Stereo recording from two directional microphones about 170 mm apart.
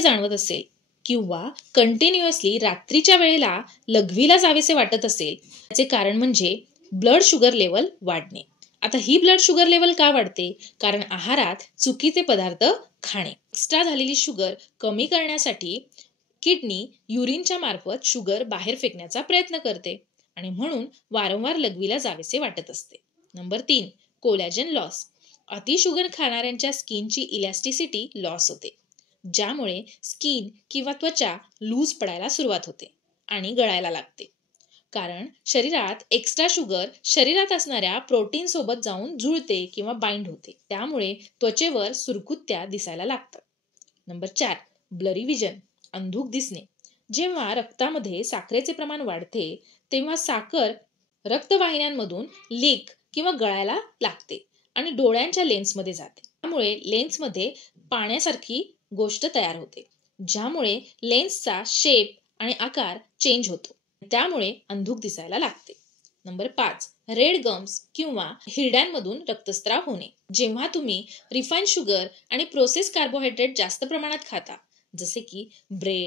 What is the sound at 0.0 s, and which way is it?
A woman's voice, 30° left (ahead or behind).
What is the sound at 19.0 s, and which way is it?
A woman's voice, 35° left (ahead or behind).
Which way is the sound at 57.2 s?
35° left (ahead or behind).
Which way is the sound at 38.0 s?
35° left (ahead or behind).